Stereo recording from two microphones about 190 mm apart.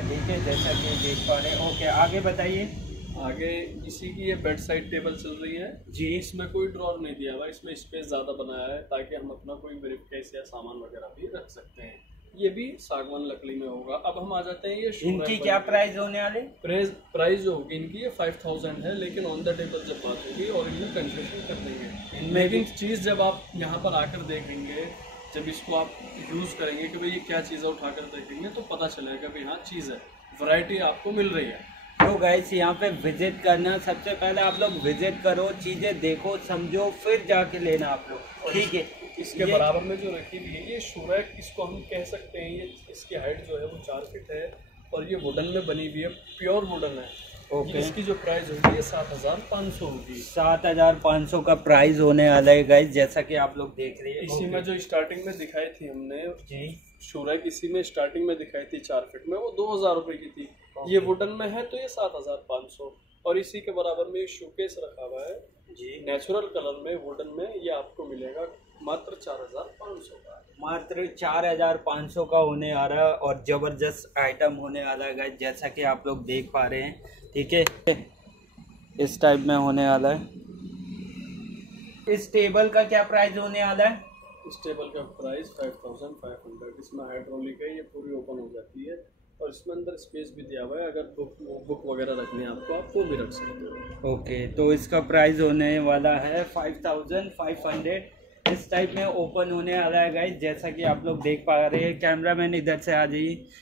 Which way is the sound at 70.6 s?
30° right (ahead or behind).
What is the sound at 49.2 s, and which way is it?
Speech, 55° right (ahead or behind).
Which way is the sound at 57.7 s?
35° right (ahead or behind).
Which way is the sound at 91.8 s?
50° right (ahead or behind).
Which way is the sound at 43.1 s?
40° right (ahead or behind).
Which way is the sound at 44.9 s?
50° right (ahead or behind).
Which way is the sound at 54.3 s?
45° right (ahead or behind).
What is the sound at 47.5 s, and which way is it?
Speech, 35° right (ahead or behind).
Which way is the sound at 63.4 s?
25° right (ahead or behind).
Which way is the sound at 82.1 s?
55° right (ahead or behind).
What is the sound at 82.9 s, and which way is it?
A man's voice, 50° right (ahead or behind).